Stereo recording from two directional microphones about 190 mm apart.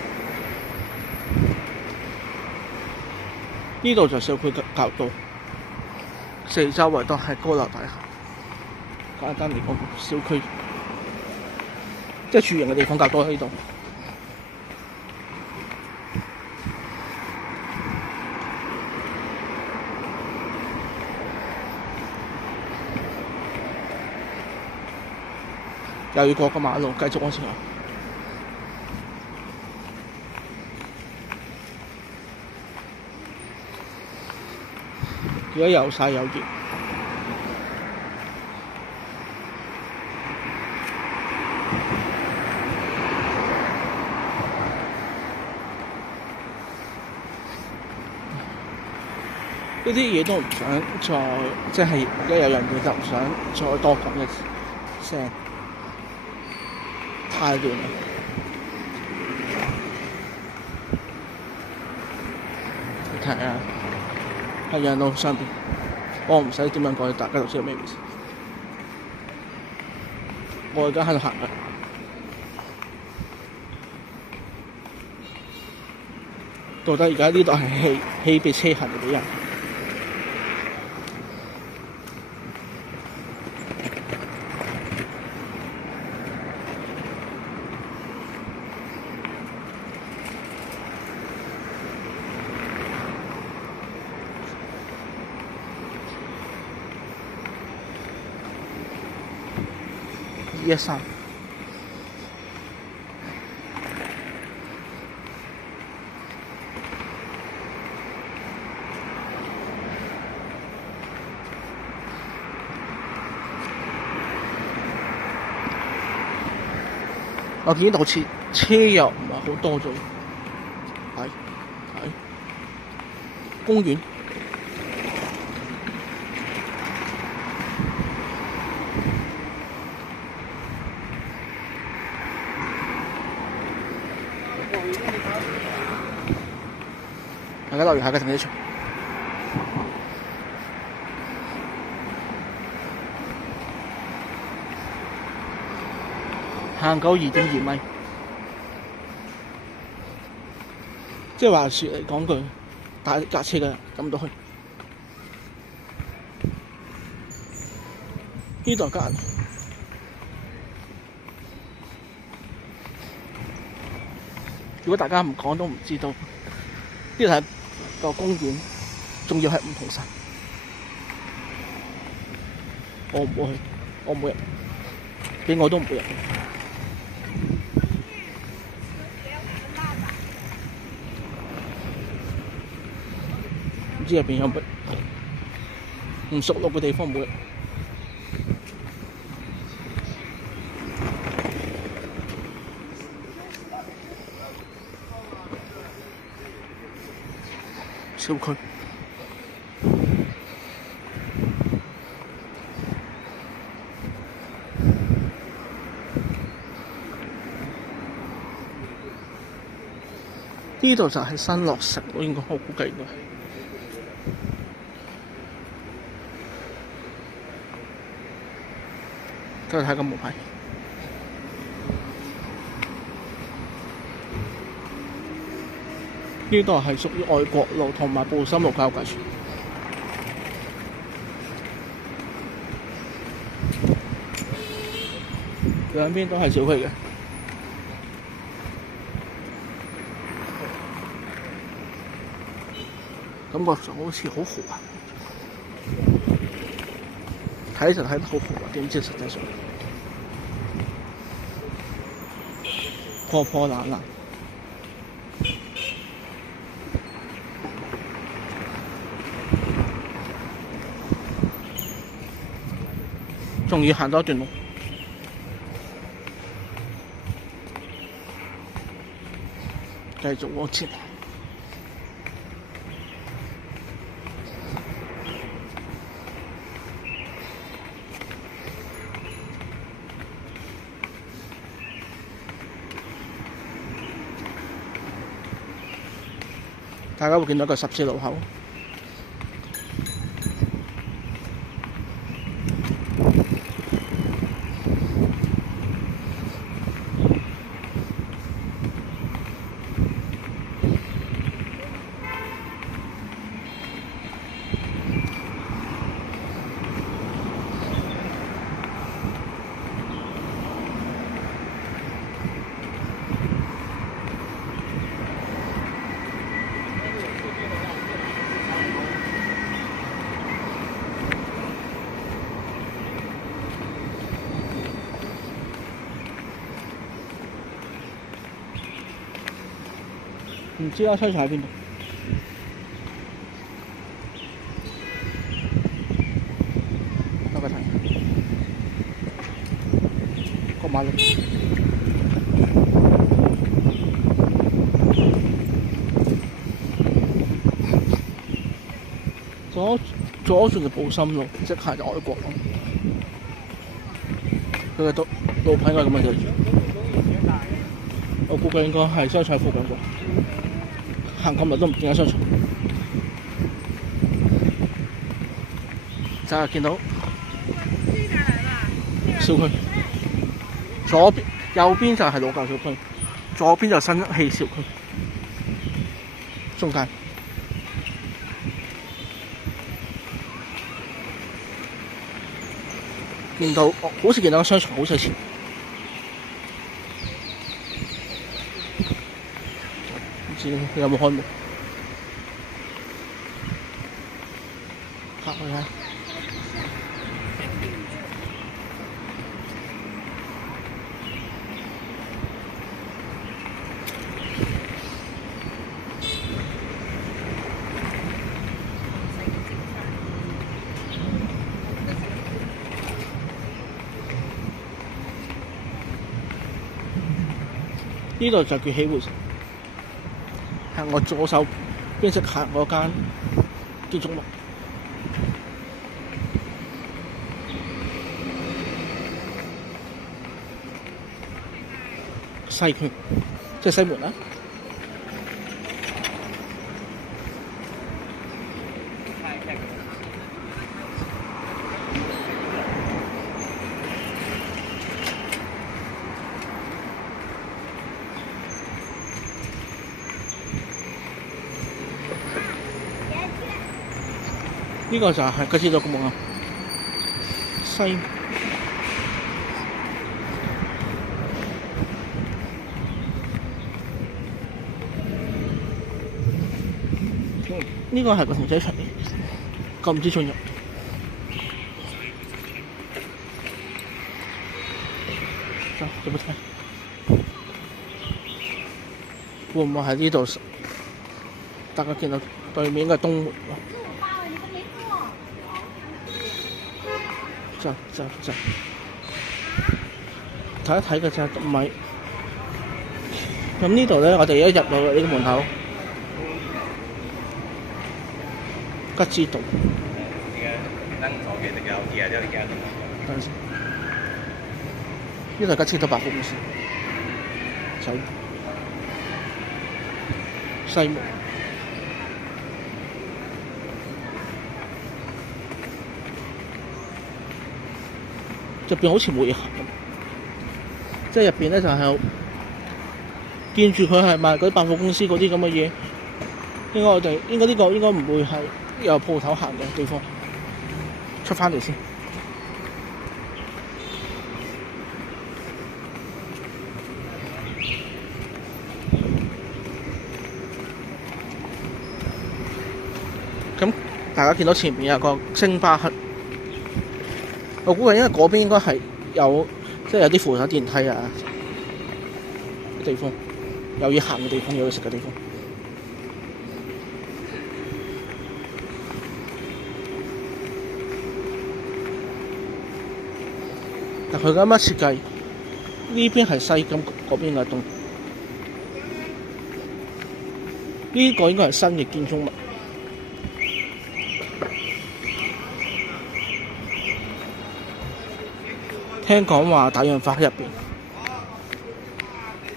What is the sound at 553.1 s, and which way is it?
Speech, 30° right (ahead or behind).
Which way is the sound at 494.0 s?
40° right (ahead or behind).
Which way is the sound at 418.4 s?
35° right (ahead or behind).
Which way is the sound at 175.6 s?
35° right (ahead or behind).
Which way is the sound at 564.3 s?
25° right (ahead or behind).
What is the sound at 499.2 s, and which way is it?
Speech, 35° right (ahead or behind).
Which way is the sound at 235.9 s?
40° right (ahead or behind).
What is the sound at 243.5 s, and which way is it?
Speech, 20° right (ahead or behind).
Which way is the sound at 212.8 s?
Centre (ahead or behind).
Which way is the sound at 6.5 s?
10° right (ahead or behind).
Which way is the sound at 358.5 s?
35° right (ahead or behind).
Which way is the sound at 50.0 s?
35° right (ahead or behind).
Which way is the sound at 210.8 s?
25° right (ahead or behind).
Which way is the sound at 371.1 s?
10° right (ahead or behind).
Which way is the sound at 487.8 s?
40° right (ahead or behind).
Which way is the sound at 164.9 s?
10° left (ahead or behind).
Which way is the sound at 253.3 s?
35° right (ahead or behind).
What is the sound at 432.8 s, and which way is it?
Speech, 35° right (ahead or behind).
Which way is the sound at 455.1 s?
35° right (ahead or behind).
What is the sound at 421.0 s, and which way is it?
Speech, 20° right (ahead or behind).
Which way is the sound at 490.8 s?
35° right (ahead or behind).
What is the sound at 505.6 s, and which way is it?
Speech, 20° right (ahead or behind).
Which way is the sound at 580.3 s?
15° right (ahead or behind).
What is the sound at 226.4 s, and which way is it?
Speech, 35° right (ahead or behind).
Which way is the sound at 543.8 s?
5° right (ahead or behind).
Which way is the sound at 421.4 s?
35° right (ahead or behind).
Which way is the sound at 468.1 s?
35° right (ahead or behind).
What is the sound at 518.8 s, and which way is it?
Speech, 35° right (ahead or behind).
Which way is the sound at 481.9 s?
25° right (ahead or behind).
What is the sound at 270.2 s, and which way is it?
Speech, 25° right (ahead or behind).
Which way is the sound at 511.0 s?
35° right (ahead or behind).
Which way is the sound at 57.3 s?
25° right (ahead or behind).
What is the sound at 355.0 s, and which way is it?
Speech, 20° right (ahead or behind).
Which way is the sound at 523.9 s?
40° right (ahead or behind).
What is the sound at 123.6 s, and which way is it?
Speech, 30° right (ahead or behind).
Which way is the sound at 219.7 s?
5° right (ahead or behind).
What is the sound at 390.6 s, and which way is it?
Speech, 30° right (ahead or behind).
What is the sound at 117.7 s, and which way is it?
Speech, 20° right (ahead or behind).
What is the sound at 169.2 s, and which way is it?
Speech, 20° right (ahead or behind).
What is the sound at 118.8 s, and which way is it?
Speech, 25° right (ahead or behind).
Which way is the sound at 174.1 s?
30° right (ahead or behind).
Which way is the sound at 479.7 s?
25° right (ahead or behind).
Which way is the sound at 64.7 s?
25° right (ahead or behind).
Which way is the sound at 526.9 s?
35° right (ahead or behind).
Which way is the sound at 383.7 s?
25° right (ahead or behind).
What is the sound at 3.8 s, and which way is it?
Speech, 30° right (ahead or behind).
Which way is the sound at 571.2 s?
45° right (ahead or behind).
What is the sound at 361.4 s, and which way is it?
Speech, 40° right (ahead or behind).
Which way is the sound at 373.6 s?
15° right (ahead or behind).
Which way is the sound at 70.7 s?
30° right (ahead or behind).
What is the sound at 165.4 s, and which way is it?
Speech, 5° right (ahead or behind).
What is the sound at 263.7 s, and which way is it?
Speech, 5° right (ahead or behind).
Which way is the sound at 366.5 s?
10° right (ahead or behind).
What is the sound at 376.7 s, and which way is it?
Speech, 25° right (ahead or behind).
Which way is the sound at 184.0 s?
30° right (ahead or behind).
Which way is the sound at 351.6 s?
25° right (ahead or behind).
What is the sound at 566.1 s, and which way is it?
A man's voice, 30° right (ahead or behind).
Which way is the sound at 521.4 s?
45° right (ahead or behind).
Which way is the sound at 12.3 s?
30° right (ahead or behind).